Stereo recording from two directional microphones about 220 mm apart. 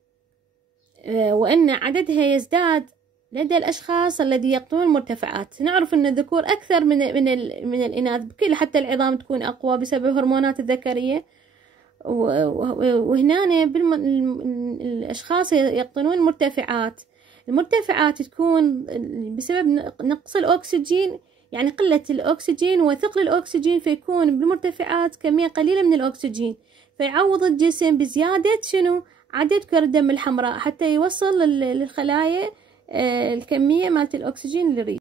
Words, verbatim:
وأن عددها يزداد لدى الأشخاص الذي يقطنون المرتفعات. نعرف أن الذكور أكثر من من من الإناث بكل، حتى العظام تكون أقوى بسبب هرمونات الذكرية. وهنا الأشخاص يقطنون المرتفعات، المرتفعات تكون بسبب نقص الأكسجين، يعني قلة الأكسجين وثقل الأكسجين، فيكون بالمرتفعات كمية قليلة من الأكسجين، فيعوض الجسم بزيادة شنو عدد كرة الدم الحمراء حتى يوصل للخلايا الكمية مالت الأكسجين اللي يريد.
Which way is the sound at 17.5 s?
20° right (ahead or behind).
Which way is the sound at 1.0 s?
20° right (ahead or behind).